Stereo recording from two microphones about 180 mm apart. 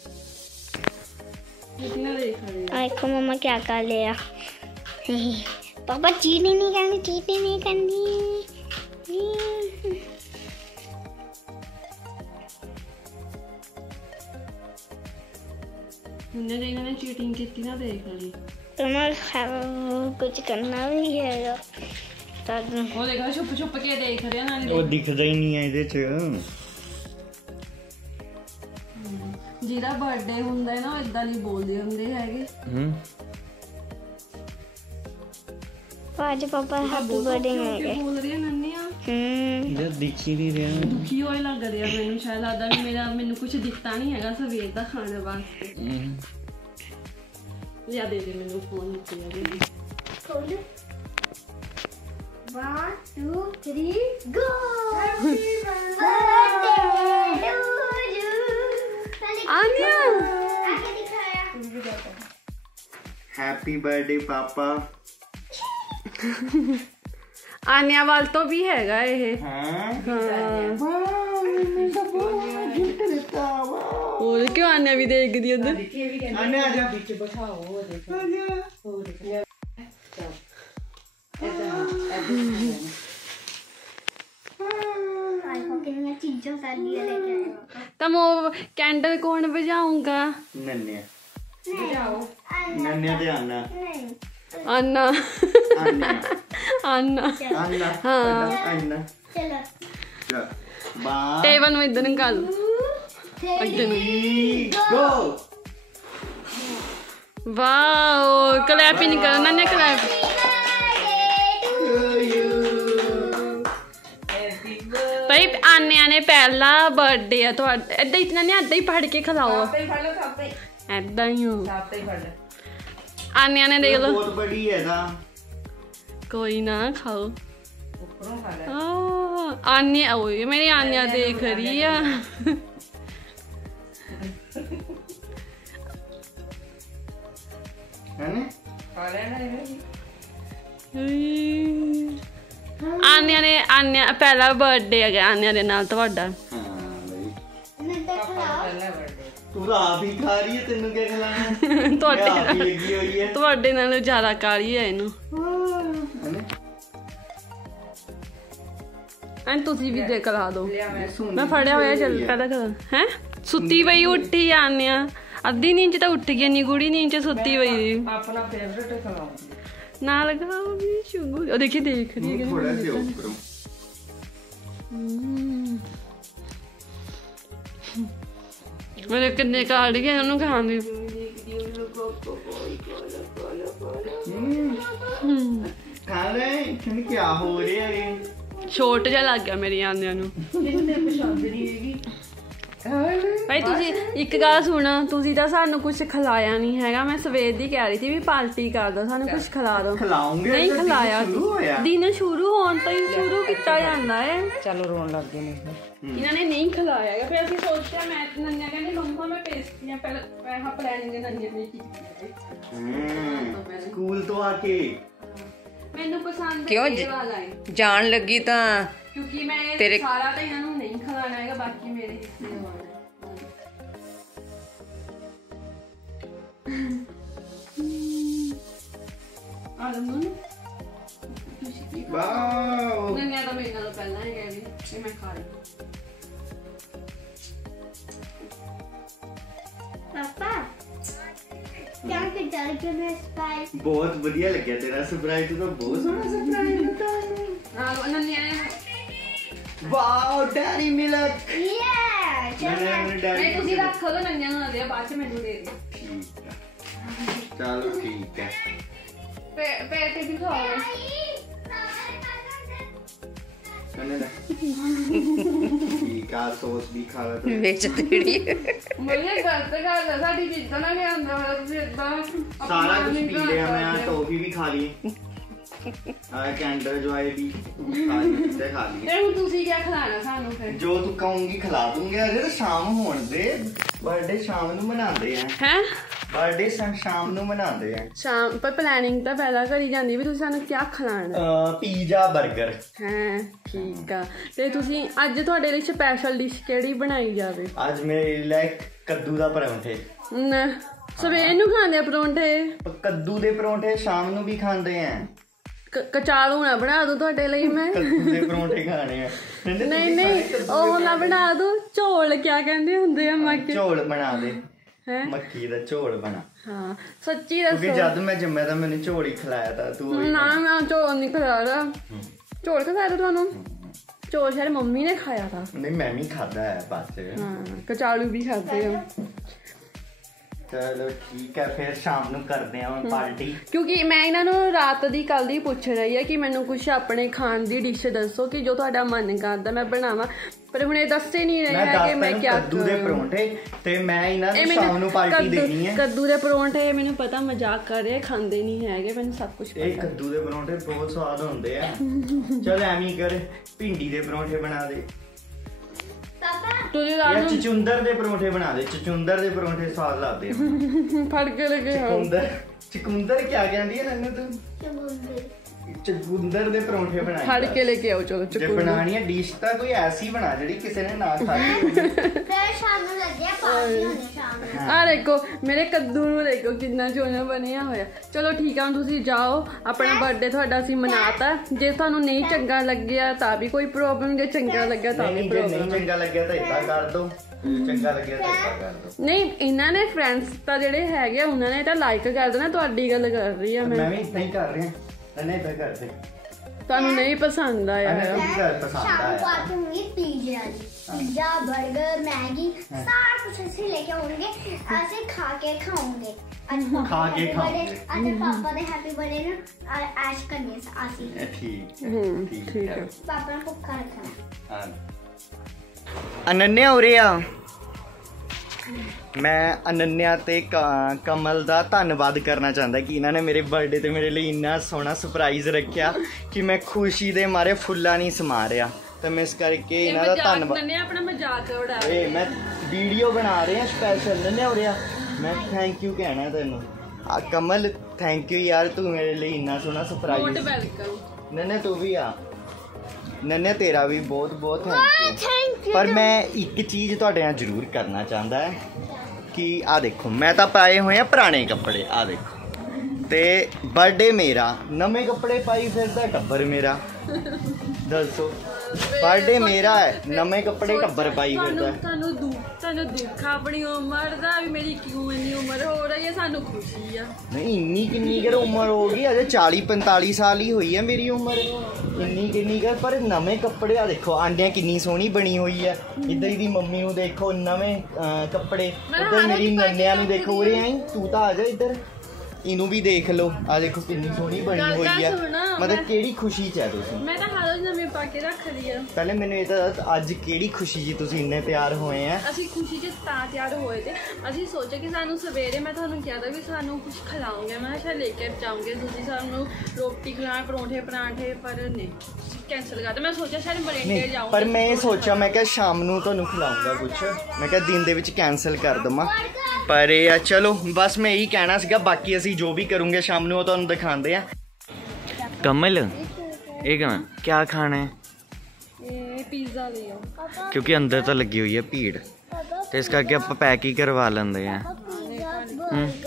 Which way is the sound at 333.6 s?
20° right (ahead or behind).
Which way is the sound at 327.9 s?
20° right (ahead or behind).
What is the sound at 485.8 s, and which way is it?
Speech, 15° left (ahead or behind).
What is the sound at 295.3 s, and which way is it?
A woman's voice, 20° right (ahead or behind).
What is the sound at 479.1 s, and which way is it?
A woman's voice, 15° right (ahead or behind).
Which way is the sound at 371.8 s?
Centre (ahead or behind).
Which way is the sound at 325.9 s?
Centre (ahead or behind).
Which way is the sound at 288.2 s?
20° right (ahead or behind).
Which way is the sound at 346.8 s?
40° right (ahead or behind).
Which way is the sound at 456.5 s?
20° left (ahead or behind).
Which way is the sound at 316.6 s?
15° right (ahead or behind).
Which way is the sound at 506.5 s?
Centre (ahead or behind).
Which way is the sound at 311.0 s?
20° right (ahead or behind).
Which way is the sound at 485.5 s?
15° right (ahead or behind).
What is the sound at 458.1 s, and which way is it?
Speech, 10° left (ahead or behind).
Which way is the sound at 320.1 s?
15° right (ahead or behind).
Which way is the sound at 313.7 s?
Centre (ahead or behind).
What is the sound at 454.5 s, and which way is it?
Speech, 15° left (ahead or behind).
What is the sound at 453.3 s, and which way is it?
A child's voice, 15° left (ahead or behind).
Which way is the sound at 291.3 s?
Centre (ahead or behind).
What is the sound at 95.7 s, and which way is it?
A woman's voice, centre (ahead or behind).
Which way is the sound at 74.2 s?
20° right (ahead or behind).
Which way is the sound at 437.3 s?
15° left (ahead or behind).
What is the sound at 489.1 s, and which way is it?
Speech, 15° left (ahead or behind).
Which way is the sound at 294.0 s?
25° right (ahead or behind).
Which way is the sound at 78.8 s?
20° left (ahead or behind).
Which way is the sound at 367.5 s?
15° right (ahead or behind).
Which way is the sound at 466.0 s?
10° right (ahead or behind).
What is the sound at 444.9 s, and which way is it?
A child's voice, 5° right (ahead or behind).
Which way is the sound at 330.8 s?
5° left (ahead or behind).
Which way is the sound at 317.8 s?
Centre (ahead or behind).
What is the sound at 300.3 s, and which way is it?
A woman's voice, 25° right (ahead or behind).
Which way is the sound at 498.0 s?
5° right (ahead or behind).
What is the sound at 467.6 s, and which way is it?
Speech, 10° left (ahead or behind).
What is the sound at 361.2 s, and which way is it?
A woman's voice, 20° right (ahead or behind).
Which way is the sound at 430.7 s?
10° right (ahead or behind).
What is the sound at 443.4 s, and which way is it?
Speech, 20° left (ahead or behind).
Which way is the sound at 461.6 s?
15° right (ahead or behind).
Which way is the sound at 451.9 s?
10° right (ahead or behind).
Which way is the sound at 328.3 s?
5° right (ahead or behind).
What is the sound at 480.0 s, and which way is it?
Speech, 15° left (ahead or behind).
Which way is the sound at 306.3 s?
20° right (ahead or behind).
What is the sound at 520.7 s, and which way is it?
Speech, 10° left (ahead or behind).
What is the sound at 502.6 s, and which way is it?
A woman's voice, 5° right (ahead or behind).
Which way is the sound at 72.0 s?
Centre (ahead or behind).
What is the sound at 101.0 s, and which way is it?
A woman's voice, 15° left (ahead or behind).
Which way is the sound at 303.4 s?
5° left (ahead or behind).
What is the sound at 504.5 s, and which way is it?
Speech, 15° left (ahead or behind).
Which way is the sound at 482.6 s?
25° left (ahead or behind).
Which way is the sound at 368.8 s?
Centre (ahead or behind).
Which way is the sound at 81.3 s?
Centre (ahead or behind).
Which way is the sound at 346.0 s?
20° right (ahead or behind).